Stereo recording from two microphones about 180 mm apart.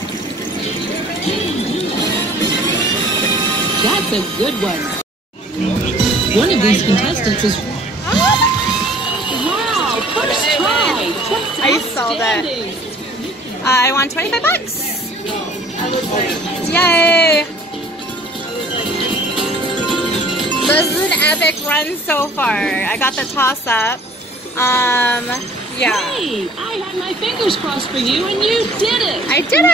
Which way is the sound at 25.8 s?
Centre (ahead or behind).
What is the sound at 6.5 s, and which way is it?
Speech, 30° left (ahead or behind).